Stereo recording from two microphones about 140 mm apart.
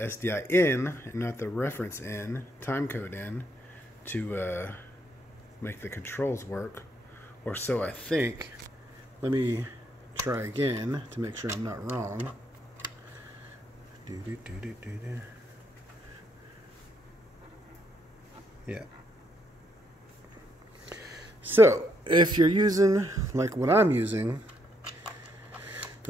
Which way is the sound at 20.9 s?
20° right (ahead or behind).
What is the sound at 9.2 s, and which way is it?
Speech, 20° right (ahead or behind).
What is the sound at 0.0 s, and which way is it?
Speech, 15° left (ahead or behind).